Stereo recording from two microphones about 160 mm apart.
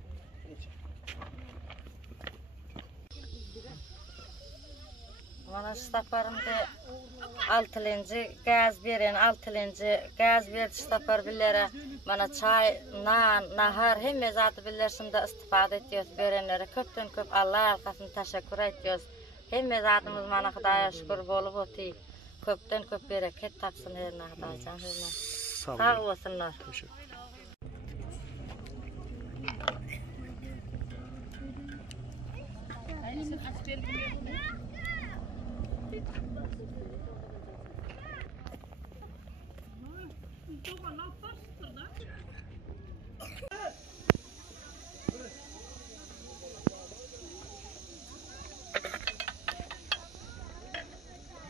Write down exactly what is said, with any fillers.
Mana ştaparımda altıncı gaz veren, altıncı gaz verdi ştapar billere. Mana çay, nan, nahar hemme zatı billersinde istifade ediyoruz. Verenlere köpten köp Allah arkasını teşekkür ediyoruz. Hemme zatımız mana Hudaya şükür bolup otu. Köpten köp bereket tapsın herine Hudayacan. Sağ olsunlar. Teşekkür.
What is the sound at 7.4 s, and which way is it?
Speech, 15° left (ahead or behind).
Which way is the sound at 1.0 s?
5° right (ahead or behind).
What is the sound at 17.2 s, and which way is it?
Speech, 20° left (ahead or behind).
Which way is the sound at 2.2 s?
15° right (ahead or behind).